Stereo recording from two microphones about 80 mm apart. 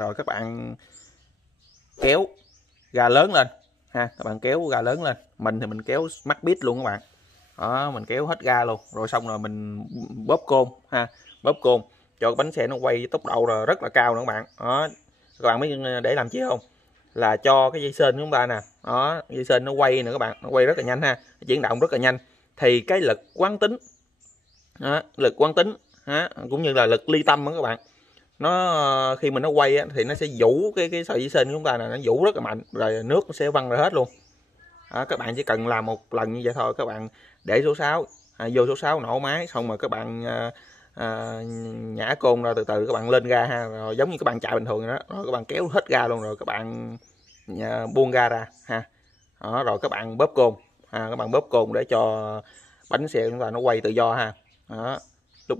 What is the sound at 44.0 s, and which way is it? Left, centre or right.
Speech, centre.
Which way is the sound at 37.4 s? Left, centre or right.
Centre.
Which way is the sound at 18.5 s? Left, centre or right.
Left.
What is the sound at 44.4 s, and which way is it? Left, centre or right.
Speech, centre.